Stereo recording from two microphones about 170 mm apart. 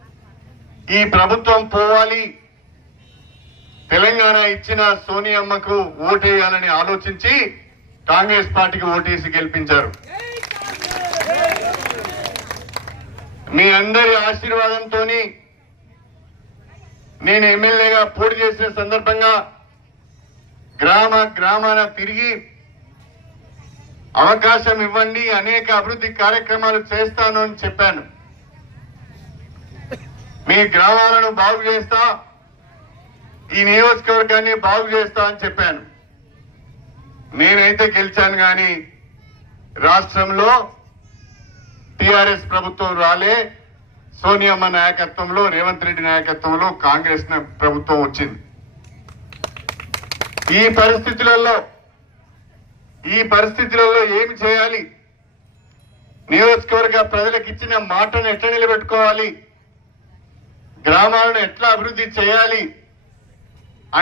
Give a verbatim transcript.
ఈ ప్రభుత్వం పోవాలి, తెలంగాణ ఇచ్చిన సోనియమ్మకు ఓటేయాలని ఆలోచించి కాంగ్రెస్ పార్టీకి ఓటేసి గెలిపించారు. మీ అందరి ఆశీర్వాదంతో నేను ఎమ్మెల్యేగా పోటీ చేసిన సందర్భంగా గ్రామ గ్రామాన తిరిగి అవకాశం ఇవ్వండి, అనేక అభివృద్ధి కార్యక్రమాలు చేస్తాను అని చెప్పాను. మీ గ్రామాలను బాగు చేస్తా, ఈ నియోజకవర్గాన్ని బాగు చేస్తా అని చెప్పాను. నేనైతే గెలిచాను, కానీ రాష్ట్రంలో టిఆర్ఎస్ ప్రభుత్వం రాలే, సోనియమ్మ నాయకత్వంలో, రేవంత్ రెడ్డి నాయకత్వంలో కాంగ్రెస్ ప్రభుత్వం వచ్చింది. ఈ పరిస్థితులలో ఈ పరిస్థితులలో ఏమి చేయాలి, నియోజకవర్గ ప్రజలకు ఇచ్చిన మాటను ఎట్లా నిలబెట్టుకోవాలి, గ్రామాలను ఎట్లా అభివృద్ధి చేయాలి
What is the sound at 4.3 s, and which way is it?
A man's voice, 10° left (ahead or behind).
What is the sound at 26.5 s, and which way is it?
A man's voice, 10° left (ahead or behind).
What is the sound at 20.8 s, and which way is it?
A man's voice, 10° left (ahead or behind).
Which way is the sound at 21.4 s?
10° left (ahead or behind).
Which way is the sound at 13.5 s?
10° left (ahead or behind).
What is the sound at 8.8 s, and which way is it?
A man's voice, 10° left (ahead or behind).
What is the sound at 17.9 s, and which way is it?
A man's voice, 10° left (ahead or behind).